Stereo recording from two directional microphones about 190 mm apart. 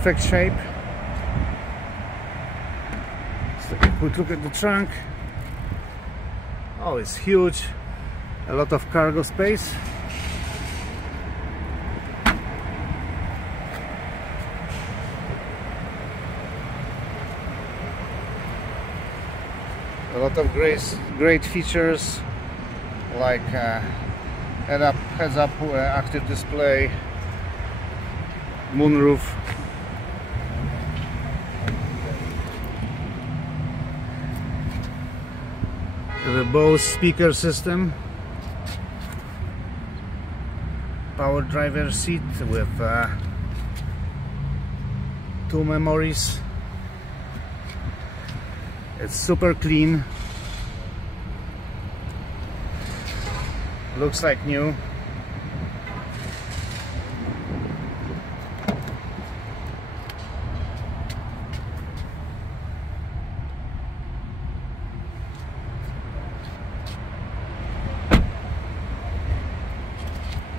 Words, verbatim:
Perfect shape. Let's take a quick look at the trunk. Oh, it's huge. A lot of cargo space. A lot of great, great features like uh, head up, heads up uh, active display, moonroof, the Bose speaker system, power driver seat with uh, two memories. It's super clean, looks like new.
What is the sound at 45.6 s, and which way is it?
Speech, 15° left (ahead or behind).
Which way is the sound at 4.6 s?
10° left (ahead or behind).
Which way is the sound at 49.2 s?
10° left (ahead or behind).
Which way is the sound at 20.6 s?
Centre (ahead or behind).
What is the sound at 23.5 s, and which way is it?
Speech, centre (ahead or behind).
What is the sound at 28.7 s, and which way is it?
Speech, centre (ahead or behind).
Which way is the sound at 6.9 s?
15° left (ahead or behind).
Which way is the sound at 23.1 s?
Centre (ahead or behind).